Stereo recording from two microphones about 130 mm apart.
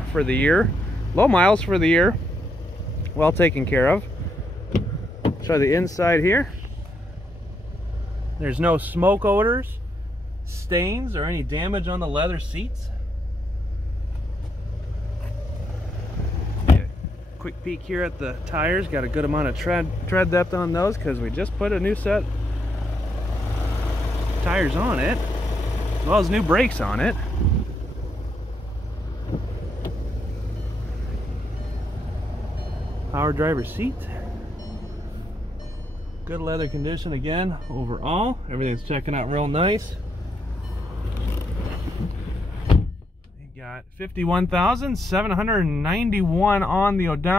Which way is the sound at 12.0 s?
15° right (ahead or behind).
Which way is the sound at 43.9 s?
10° left (ahead or behind).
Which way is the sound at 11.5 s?
35° right (ahead or behind).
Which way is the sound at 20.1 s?
20° left (ahead or behind).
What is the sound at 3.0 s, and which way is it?
Speech, 15° left (ahead or behind).